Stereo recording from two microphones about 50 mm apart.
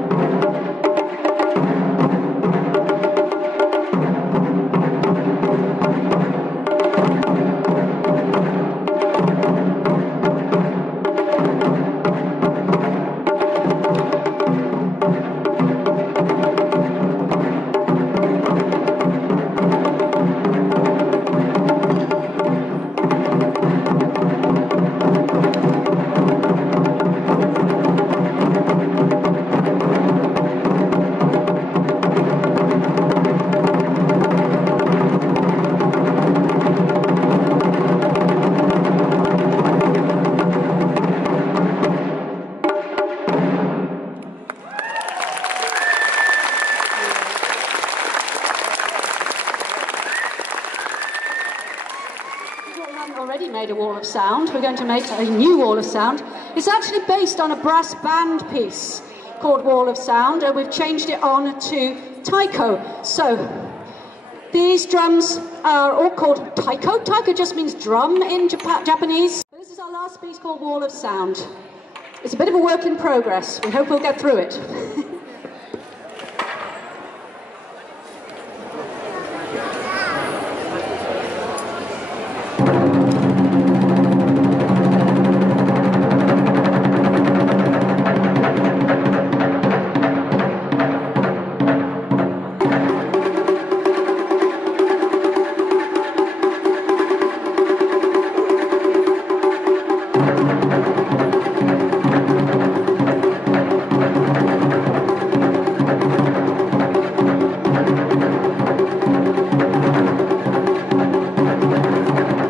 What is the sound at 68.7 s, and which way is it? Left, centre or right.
A woman's voice, right.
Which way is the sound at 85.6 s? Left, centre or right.
Centre.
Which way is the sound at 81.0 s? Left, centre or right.
Right.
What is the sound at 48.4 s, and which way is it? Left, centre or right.
Applause, right.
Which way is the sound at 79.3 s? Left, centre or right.
Right.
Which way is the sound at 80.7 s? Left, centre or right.
Right.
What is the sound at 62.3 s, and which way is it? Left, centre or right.
A woman's voice, right.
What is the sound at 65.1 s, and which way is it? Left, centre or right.
A woman's voice, right.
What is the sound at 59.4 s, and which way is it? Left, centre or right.
A woman's voice, right.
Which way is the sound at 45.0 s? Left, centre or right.
Right.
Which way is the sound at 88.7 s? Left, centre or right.
Right.